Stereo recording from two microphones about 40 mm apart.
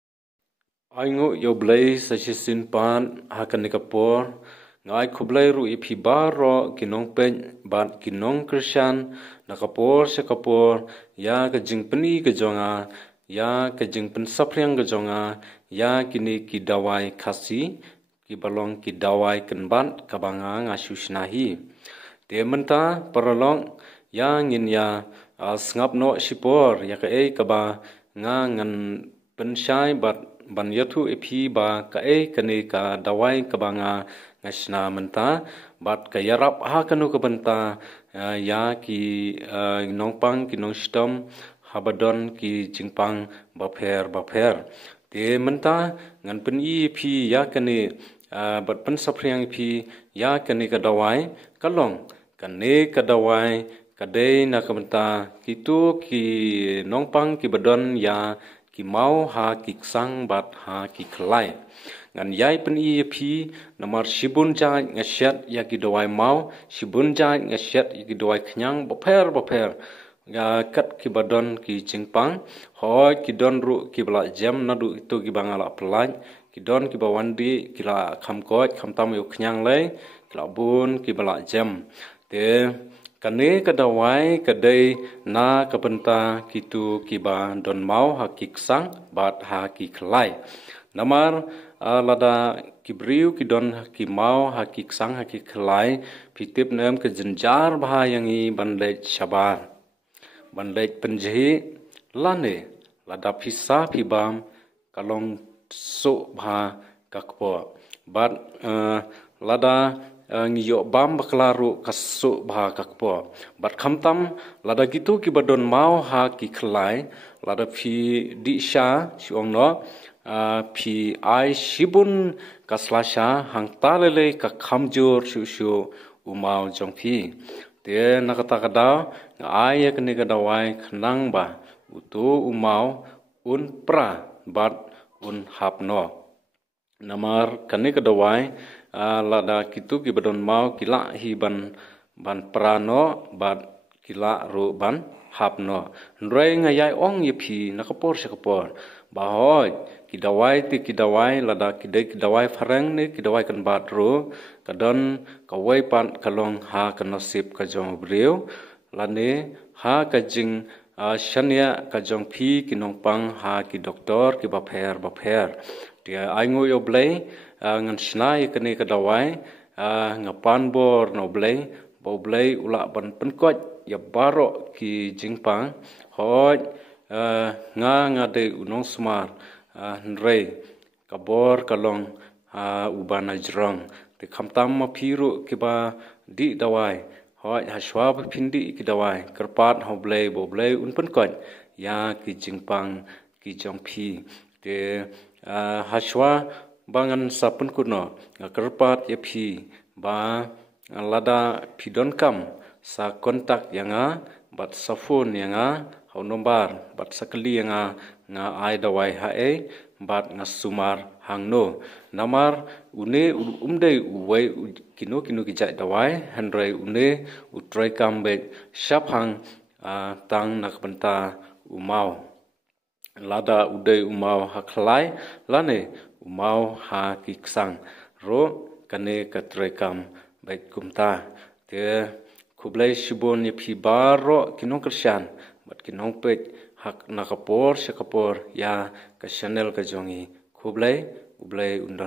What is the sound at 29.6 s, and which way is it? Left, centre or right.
Speech, right.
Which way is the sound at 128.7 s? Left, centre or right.
Centre.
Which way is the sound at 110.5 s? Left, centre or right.
Centre.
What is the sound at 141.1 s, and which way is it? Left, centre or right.
A man's voice, right.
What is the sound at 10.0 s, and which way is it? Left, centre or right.
Speech, right.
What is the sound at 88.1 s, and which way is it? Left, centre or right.
Speech, right.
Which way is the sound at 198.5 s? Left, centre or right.
Right.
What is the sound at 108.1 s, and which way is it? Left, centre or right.
Speech, right.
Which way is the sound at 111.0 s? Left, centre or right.
Centre.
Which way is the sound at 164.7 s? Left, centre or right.
Right.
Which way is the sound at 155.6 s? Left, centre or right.
Right.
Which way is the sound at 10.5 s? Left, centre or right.
Right.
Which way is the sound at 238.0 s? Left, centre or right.
Centre.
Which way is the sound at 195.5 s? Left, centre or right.
Right.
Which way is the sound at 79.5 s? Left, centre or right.
Right.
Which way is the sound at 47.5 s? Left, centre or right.
Right.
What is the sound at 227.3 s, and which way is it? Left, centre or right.
Speech, right.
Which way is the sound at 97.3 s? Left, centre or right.
Right.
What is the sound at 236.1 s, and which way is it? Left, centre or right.
A man's voice, right.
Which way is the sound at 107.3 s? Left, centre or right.
Centre.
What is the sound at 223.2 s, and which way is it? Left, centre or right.
Speech, right.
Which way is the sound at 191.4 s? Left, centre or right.
Right.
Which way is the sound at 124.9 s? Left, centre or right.
Centre.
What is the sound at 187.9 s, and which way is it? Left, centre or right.
Mantra, right.